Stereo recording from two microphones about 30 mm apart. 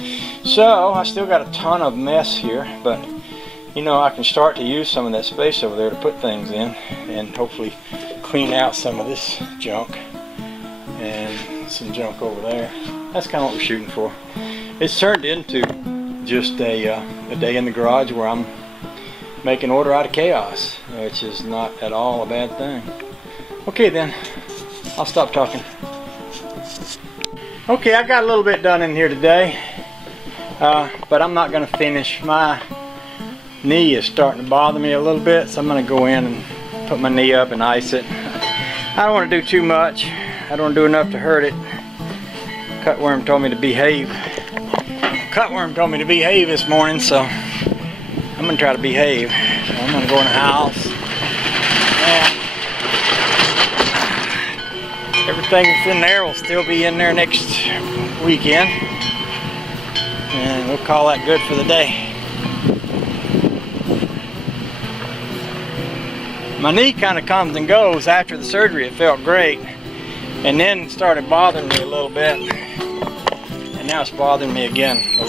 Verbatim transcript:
So I still got a ton of mess here, but you know, I can start to use some of that space over there to put things in and hopefully clean out some of this junk and some junk over there. That's kind of what we're shooting for. It's turned into just a, uh, a day in the garage where I'm making order out of chaos, which is not at all a bad thing. Okay then, I'll stop talking. Okay, I got a little bit done in here today, uh, but I'm not going to finish. My knee is starting to bother me a little bit, so I'm going to go in and put my knee up and ice it. I don't want to do too much. I don't want to do enough to hurt it. Cutworm told me to behave. Cutworm told me to behave this morning, so I'm going to try to behave. So I'm going to go in the house. And everything that's in there will still be in there next weekend. And we'll call that good for the day. My knee kind of comes and goes. After the surgery it felt great, and then it started bothering me a little bit, and now it's bothering me again.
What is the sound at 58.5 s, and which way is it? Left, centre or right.
Train, centre.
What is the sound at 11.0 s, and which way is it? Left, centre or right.
Music, left.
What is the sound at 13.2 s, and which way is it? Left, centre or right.
Speech, left.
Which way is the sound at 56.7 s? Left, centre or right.
Left.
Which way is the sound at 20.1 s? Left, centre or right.
Left.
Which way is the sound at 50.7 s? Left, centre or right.
Left.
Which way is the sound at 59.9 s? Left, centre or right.
Centre.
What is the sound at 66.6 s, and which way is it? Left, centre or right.
Speech, centre.